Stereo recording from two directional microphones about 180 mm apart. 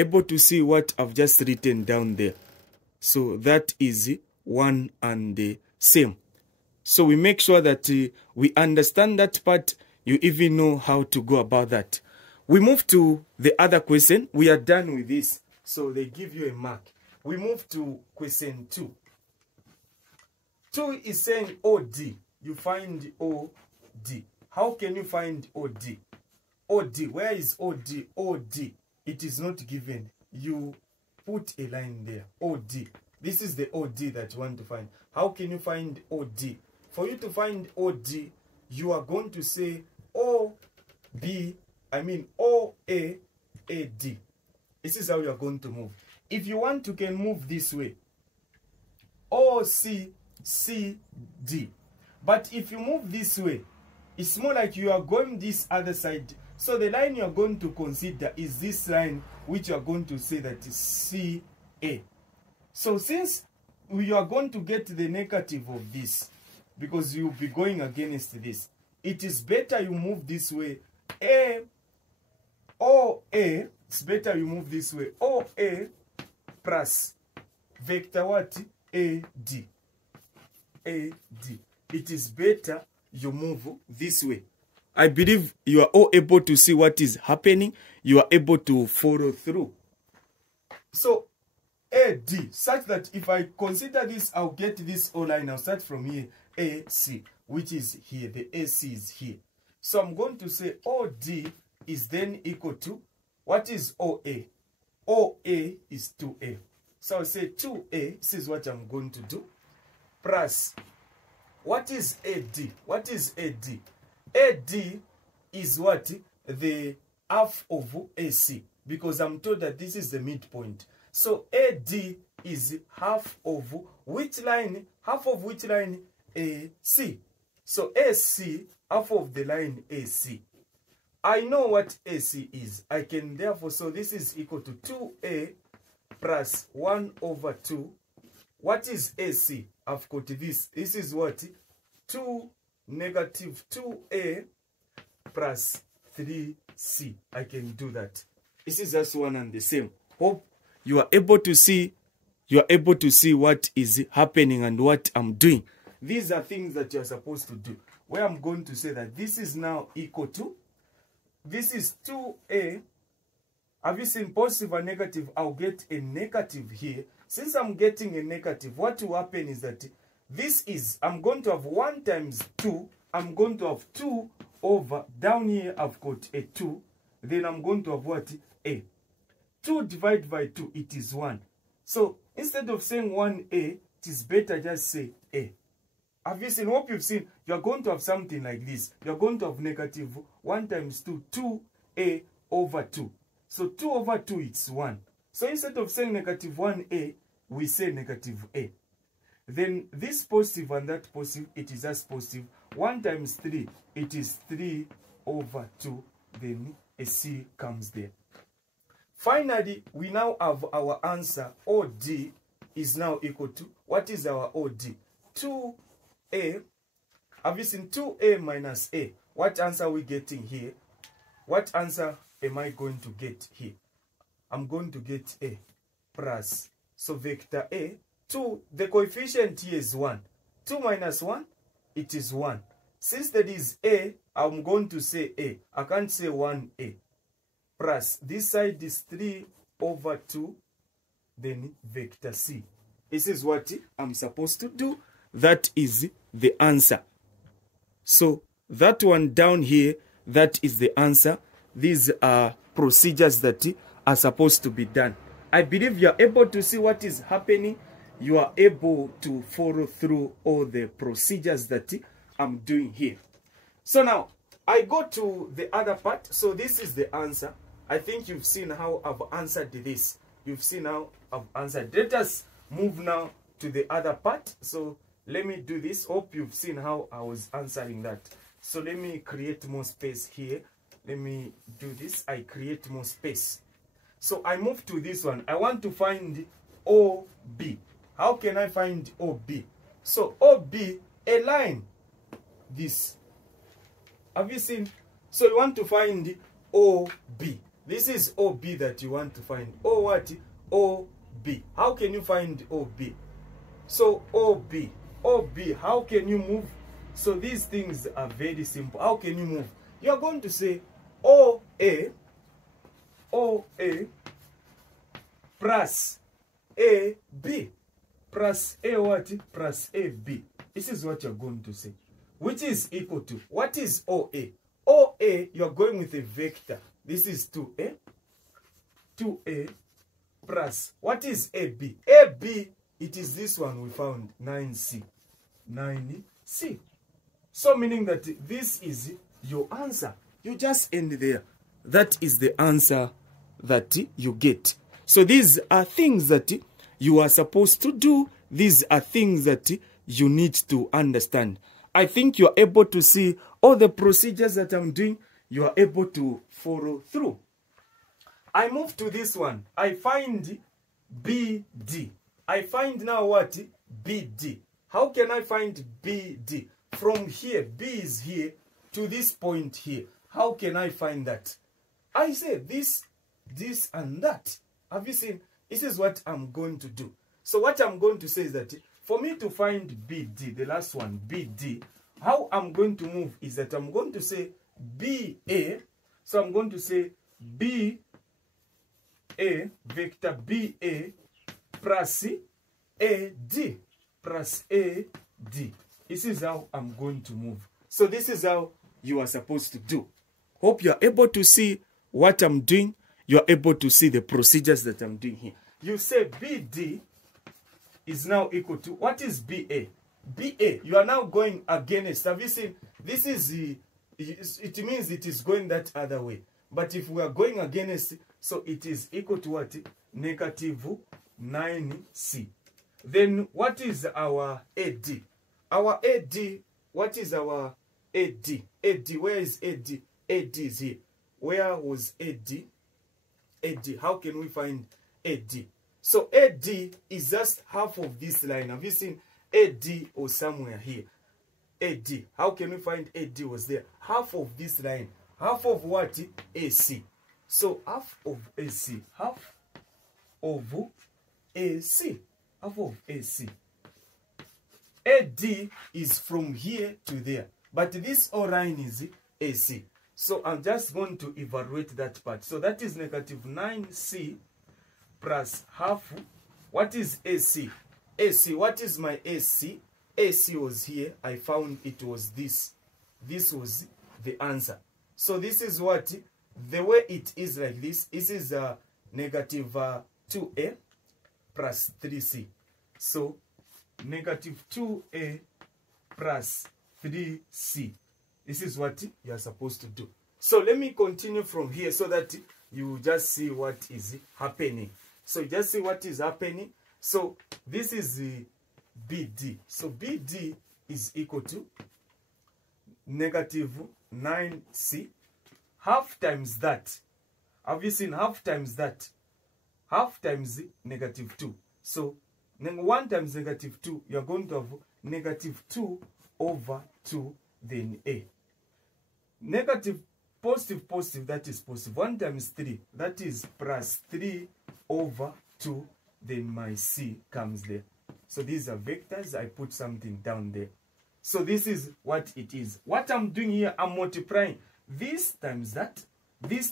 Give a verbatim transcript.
able to see what I've just written down there. So that is one and the same. So we make sure that uh, we understand that part. You even know how to go about that. We move to the other question. We are done with this. So they give you a mark. We move to question two. Two is saying O D. You find O D. How can you find O D? O D. Where is O D? O D. It is not given. You put a line there. O D. This is the O D that you want to find. How can you find O D? For you to find O D, you are going to say O B, I mean O A A D. This is how you are going to move. If you want, you can move this way. O C C D. But if you move this way, it's more like you are going this other side. So the line you are going to consider is this line, which you are going to say that is C A. So since we are going to get the negative of this, because you will be going against this, it is better you move this way. A, O A, it's better you move this way. O A plus vector what? A D. A D. It is better you move this way. I believe you are all able to see what is happening. You are able to follow through. So A D, such that if I consider this, I'll get this O line. I'll start from here. A C, which is here. The A C is here. So I'm going to say O D is then equal to, what is O A? O A is two A. So I'll say two A, this is what I'm going to do, plus, what is A D? What is A D? A D is what? The half of A C, because I'm told that this is the midpoint. So A D is half of which line? Half of which line? A C. So A C, half of the line A C. I know what A C is. I can therefore, so this is equal to two A plus one over two. What is A C? I've got this. This is what? two negative two A plus three C. I can do that. This is just one and the same. Hope you are able to see, you are able to see what is happening and what I'm doing. These are things that you're supposed to do. Where I'm going to say that this is now equal to, this is two A. Have you seen positive or negative? I'll get a negative here. Since I'm getting a negative, what will happen is that this is, I'm going to have one times two. I'm going to have two over, down here I've got a two. Then I'm going to have what? A. two divided by two, it is one. So instead of saying one A, it is better just say A. Have you seen? Hope you've seen. You're going to have something like this. You're going to have negative one times two, two A over two. So two over two, it's one. So instead of saying negative one A, we say negative A. Then this positive and that positive, it is just positive. one times three, it is three over two. Then a C comes there. Finally, we now have our answer. O D is now equal to, what is our O D? two A. Have you seen two A minus A? What answer are we getting here? What answer am I going to get here? I'm going to get A plus, so vector A, two, the coefficient here is one. two minus one, it is one. Since that is A, I'm going to say A. I can't say one A. Plus, this side is three over two, then vector C. This is what I'm supposed to do. That is the answer. So that one down here, that is the answer. These are procedures that are supposed to be done. I believe you are able to see what is happening. You are able to follow through all the procedures that I'm doing here. So now, I go to the other part. So this is the answer. I think you've seen how I've answered this. You've seen how I've answered. Let us move now to the other part. So let me do this. Hope you've seen how I was answering that. So let me create more space here. Let me do this. I create more space. So I move to this one. I want to find O B. How can I find O B? So O B, align this. Have you seen? So you want to find O B. This is O B that you want to find. O what? O B. How can you find O B? So O B. O B, how can you move? So these things are very simple. How can you move? You are going to say O A, O A plus A B. Plus A what? Plus A B. This is what you're going to say. Which is equal to, what is O A? O A, you're going with a vector. This is two A. two A plus, what is A B? A B, it is this one we found, nine C. nine C. So meaning that this is your answer. You just end there. That is the answer that you get. So these are things that you are supposed to do. These are things that you need to understand. I think you are able to see all the procedures that I'm doing. You are able to follow through. I move to this one. I find B D. I find now what? B D. How can I find B D? From here, B is here to this point here. How can I find that? I say this, this and that. Have you seen? This is what I'm going to do. So what I'm going to say is that for me to find B D, the last one, B D, how I'm going to move is that I'm going to say B A. So I'm going to say B A, vector B A plus A D plus A D. This is how I'm going to move. So this is how you are supposed to do. Hope you are able to see what I'm doing. You are able to see the procedures that I'm doing here. You say B D is now equal to, what is B A? B A, you are now going against. Have you seen? This is the, it means it is going that other way. But if we are going against, so it is equal to what? Negative nine C. Then what is our A D? Our A D, what is our A D? A D, where is A D? A D is here. Where was A D? A D, how can we find A D? So A D is just half of this line. Have you seen A D was somewhere here? A D, how can we find A D was there? Half of this line. Half of what? A C. So half of A C. Half of A C. Half of A C. A D is from here to there. But this whole line is A C. So I'm just going to evaluate that part. So that is negative nine C plus half. What is A C? A C, what is my A C? A C was here. I found it was this. This was the answer. So this is what, the way it is like this, this is uh, negative uh, two A plus three C. So negative two A plus three C. This is what you are supposed to do. So let me continue from here so that you just see what is happening. So you just see what is happening. So this is the B D. So B D is equal to negative nine C. Half times that. Have you seen half times that? Half times negative two. So one times negative two, you are going to have negative two over two, then A. Negative, positive, positive, that is positive. one times three, that is plus three over two, then my C comes there. So these are vectors. I put something down there. So this is what it is. What I'm doing here, I'm multiplying this times that, this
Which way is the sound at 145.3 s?
15° left (ahead or behind).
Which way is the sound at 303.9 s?
25° left (ahead or behind).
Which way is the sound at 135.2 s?
20° left (ahead or behind).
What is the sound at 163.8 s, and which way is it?
Speech, 15° left (ahead or behind).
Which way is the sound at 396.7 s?
Centre (ahead or behind).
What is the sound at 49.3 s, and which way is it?
Speech, 25° left (ahead or behind).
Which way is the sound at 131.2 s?
15° left (ahead or behind).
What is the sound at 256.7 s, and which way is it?
Speech, 60° left (ahead or behind).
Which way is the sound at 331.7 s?
20° left (ahead or behind).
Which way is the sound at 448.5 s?
Centre (ahead or behind).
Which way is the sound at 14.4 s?
75° left (ahead or behind).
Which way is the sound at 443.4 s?
20° left (ahead or behind).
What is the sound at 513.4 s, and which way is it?
Speech, 5° left (ahead or behind).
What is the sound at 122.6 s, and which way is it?
Speech, 15° left (ahead or behind).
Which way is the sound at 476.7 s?
30° left (ahead or behind).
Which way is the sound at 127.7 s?
20° left (ahead or behind).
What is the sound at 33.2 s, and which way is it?
Speech, 25° left (ahead or behind).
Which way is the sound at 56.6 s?
30° left (ahead or behind).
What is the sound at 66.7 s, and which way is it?
Speech, 30° left (ahead or behind).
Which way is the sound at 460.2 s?
15° left (ahead or behind).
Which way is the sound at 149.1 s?
40° left (ahead or behind).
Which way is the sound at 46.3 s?
35° left (ahead or behind).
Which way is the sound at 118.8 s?
25° left (ahead or behind).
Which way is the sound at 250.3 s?
40° left (ahead or behind).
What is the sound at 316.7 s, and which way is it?
Speech, 15° left (ahead or behind).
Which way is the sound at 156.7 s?
20° left (ahead or behind).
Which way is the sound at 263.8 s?
40° left (ahead or behind).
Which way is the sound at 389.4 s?
Centre (ahead or behind).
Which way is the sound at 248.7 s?
65° left (ahead or behind).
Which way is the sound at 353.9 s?
70° left (ahead or behind).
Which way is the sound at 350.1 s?
35° left (ahead or behind).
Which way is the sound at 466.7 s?
Centre (ahead or behind).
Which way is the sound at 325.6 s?
30° left (ahead or behind).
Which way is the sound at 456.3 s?
25° left (ahead or behind).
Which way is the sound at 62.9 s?
30° left (ahead or behind).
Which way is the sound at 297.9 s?
20° left (ahead or behind).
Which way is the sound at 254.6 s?
80° left.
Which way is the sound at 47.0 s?
40° left (ahead or behind).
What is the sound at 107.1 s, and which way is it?
Speech, 20° left (ahead or behind).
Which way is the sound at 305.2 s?
5° left (ahead or behind).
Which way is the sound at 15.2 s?
40° left (ahead or behind).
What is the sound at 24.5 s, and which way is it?
Speech, 15° left (ahead or behind).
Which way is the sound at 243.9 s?
55° left (ahead or behind).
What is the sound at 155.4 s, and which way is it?
Speech, 75° left (ahead or behind).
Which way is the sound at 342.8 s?
35° left (ahead or behind).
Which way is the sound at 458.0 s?
25° left (ahead or behind).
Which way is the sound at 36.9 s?
25° left (ahead or behind).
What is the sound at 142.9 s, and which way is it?
Speech, 15° left (ahead or behind).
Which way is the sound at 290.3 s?
20° left (ahead or behind).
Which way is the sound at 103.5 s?
20° left (ahead or behind).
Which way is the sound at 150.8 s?
75° left (ahead or behind).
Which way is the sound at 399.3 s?
55° left (ahead or behind).